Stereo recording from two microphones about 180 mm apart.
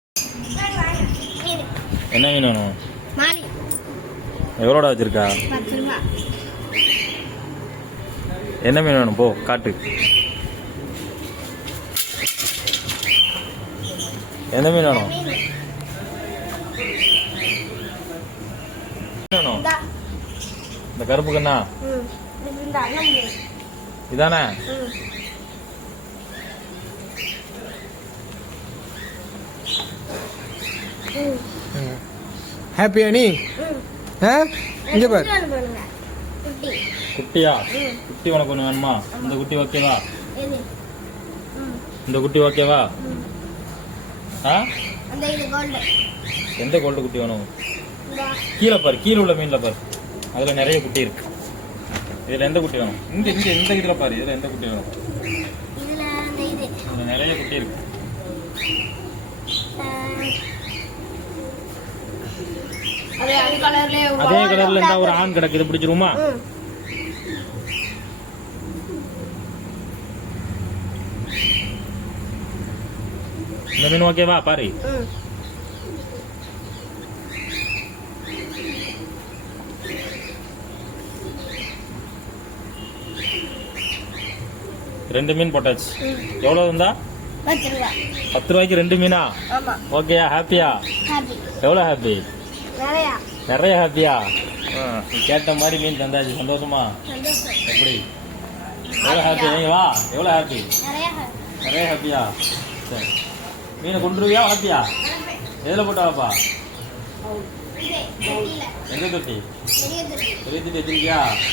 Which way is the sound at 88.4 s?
45° left (ahead or behind).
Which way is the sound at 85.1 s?
35° left (ahead or behind).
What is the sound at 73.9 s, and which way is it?
Speech, 55° left (ahead or behind).